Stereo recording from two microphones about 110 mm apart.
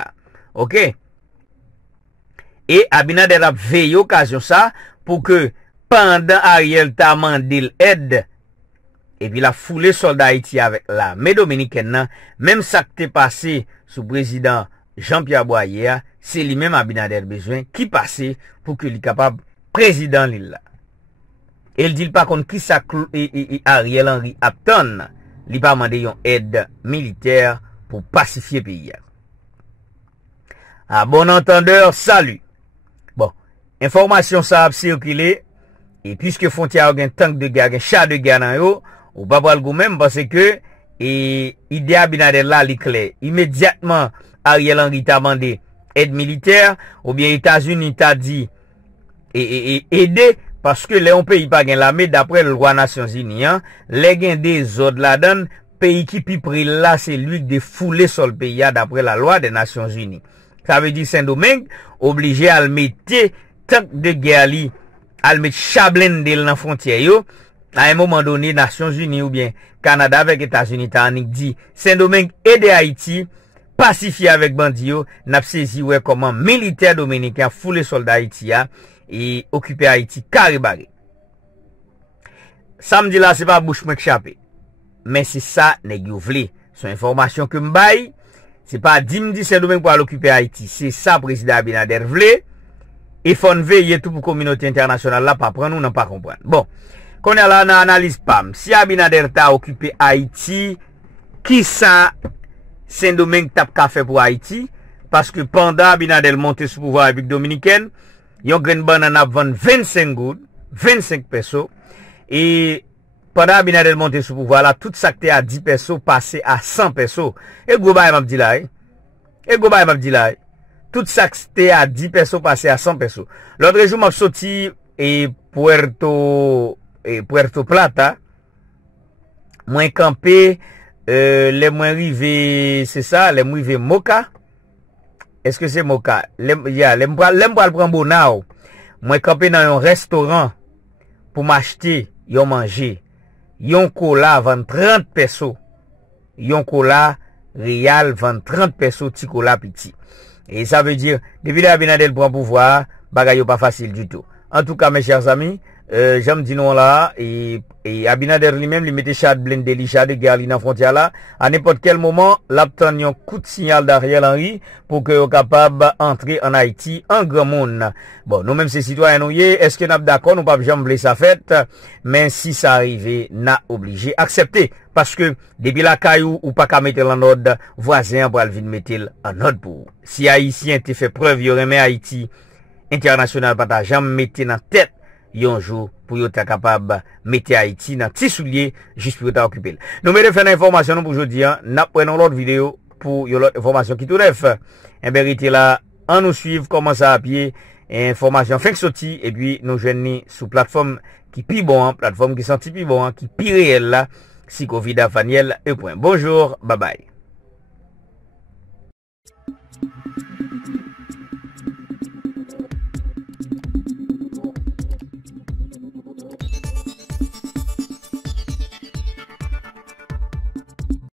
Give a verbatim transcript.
OK? Et Abinader a veillé occasion ça pour que pendant Ariel t'a mandé l'aide et puis la foulée soldat Haïti avec l'armée dominicaine, même ça qui t'est passé sous président Jean-Pierre Boyer, c'est lui-même Abinader besoin qui passait pour qu'il soit capable président l'île. Il dit pas contre qui ça et Ariel Henry Apton, il pas demandé une aide militaire pour pacifier le pays. À bon entendeur, salut. Bon, information ça a circulé et puisque Frontière a un tank de guerre, un char de guerre dans yo, ou pas pas le même parce que et idée Abinader là li clair. Immédiatement Ariel Henry t'a demandé aide militaire ou bien États-Unis t'a dit et, et, et aider parce que les on pays pas gain l'armée d'après le loi Nations Unies hein, les gain des ordres la donne pays qui pi pris là c'est lui de fouler sur le pays d'après la loi des Nations Unies. Ça veut dire Saint-Domingue obligé à le mettre tank de guerre li à le mettre chablende dans la frontière yo. À un moment donné Nations Unies ou bien Canada avec États-Unis t'a dit Saint-Domingue aider Haïti pacifier avec bandi yo n'a saisi ouais comment militaire dominicain fouler soldats Haïti et occuper Haïti carré barré. Samedi là c'est pas bouche moi échappé. Mais c'est ça nèg yo vle. Son information que m'baille, c'est pas dix me dit Saint-Domingue pour occuper Haïti, c'est ça président Abinader vle. Et faut veiller tout pour communauté internationale là pas prendre ou non pas comprendre. Bon, qu'on a là dans analyse P A M. Si Abinader t'a occupé Haïti, qui ça Saint-Domingue t'a ka fait pour Haïti parce que pendant Abinader monté sous pouvoir République dominicaine, yon green banane a vendre vingt-cinq gouttes, vingt-cinq pesos et pendant Abinader monté sous pouvoir là tout ça qui à dix pesos passé à cent pesos. Et gros bail m'a dit là. Et gros bail m'a dit là. Tout ça qui à dix pesos passé à cent pesos. L'autre jour m'a sorti et Puerto et Puerto Plata moins campé euh, les moins rivé c'est ça les moins rivé Moca. Est-ce que c'est Moca? Les yeah, les m'pral prendre bonao. Moi campé dans un restaurant pour m'acheter, yon manger. Yon cola vend trente pesos. Yon cola réal vend trente pesos ti cola petit. Et ça veut dire depuis Abinader prend pouvoir, bagay yo pas facile du tout. En tout cas mes chers amis, euh, j'aime dire non là et et Abinader lui-même lui mettait chat blindé li chat de guerre li dans frontière là à n'importe quel moment l'obtend un coup de signal d'Ariel Henry pour que capable entrer en Haïti en grand monde. Bon, nous même ces citoyens nous est-ce que nous d'accord nous pas jamais ça fait mais si ça arrive n'a obligé accepter parce que depuis la caillou ou pas qu'à mettre en ordre voisin pour venir mettre en ordre pour. Si haïtien te fait preuve yo remet Haïti international pas jamais mettre dans tête yon jour pour yon ta capable mettre Haïti dans petit soulier juste pour ta occuper. Nous mettons faire l'information pour aujourd'hui, n'a prenons l'autre vidéo pour yon l'autre information qui tout neuf. En vérité là, on nous suivre comment ça à pied, information fin sorti et puis nous joignons sous plateforme qui pi bon, plateforme qui senti pi bon, qui pi réel là, si Covid a Faniel et point. Bonjour, bye bye.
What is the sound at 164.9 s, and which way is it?
Speech, 40° right (ahead or behind).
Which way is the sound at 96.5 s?
20° right (ahead or behind).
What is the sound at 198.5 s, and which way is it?
Speech, 25° right (ahead or behind).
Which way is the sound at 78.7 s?
20° right (ahead or behind).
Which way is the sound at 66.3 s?
10° right (ahead or behind).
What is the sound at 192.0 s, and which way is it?
Speech, 5° right (ahead or behind).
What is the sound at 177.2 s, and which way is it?
Speech, 25° right (ahead or behind).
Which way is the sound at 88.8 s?
15° right (ahead or behind).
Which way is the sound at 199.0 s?
25° right (ahead or behind).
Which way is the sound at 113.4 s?
15° right (ahead or behind).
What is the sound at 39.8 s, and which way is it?
A man's voice, 15° right (ahead or behind).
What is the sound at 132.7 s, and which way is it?
Speech, 25° right (ahead or behind).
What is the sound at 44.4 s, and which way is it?
A man's voice, 15° right (ahead or behind).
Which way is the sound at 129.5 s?
20° right (ahead or behind).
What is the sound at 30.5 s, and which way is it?
A man's voice, 25° right (ahead or behind).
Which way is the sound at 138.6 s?
20° right (ahead or behind).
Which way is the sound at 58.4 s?
10° right (ahead or behind).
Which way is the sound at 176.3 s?
Centre (ahead or behind).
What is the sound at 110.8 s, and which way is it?
A man's voice, 15° right (ahead or behind).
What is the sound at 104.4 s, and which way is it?
Speech, 30° right (ahead or behind).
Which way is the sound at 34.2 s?
25° right (ahead or behind).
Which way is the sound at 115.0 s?
15° right (ahead or behind).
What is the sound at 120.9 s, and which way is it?
A man's voice, 25° right (ahead or behind).